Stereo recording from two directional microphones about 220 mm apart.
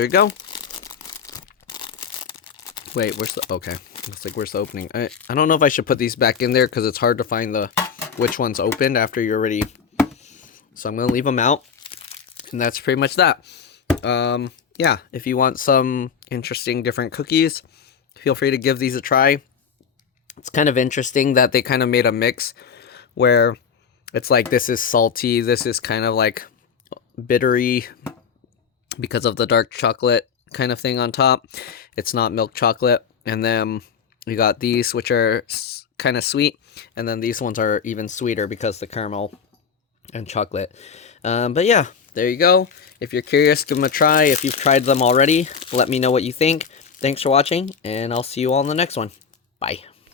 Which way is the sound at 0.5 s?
20° left (ahead or behind).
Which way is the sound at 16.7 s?
45° left (ahead or behind).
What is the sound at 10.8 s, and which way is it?
Speech, 40° left (ahead or behind).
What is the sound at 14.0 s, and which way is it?
Speech, 50° left (ahead or behind).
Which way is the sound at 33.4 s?
45° left (ahead or behind).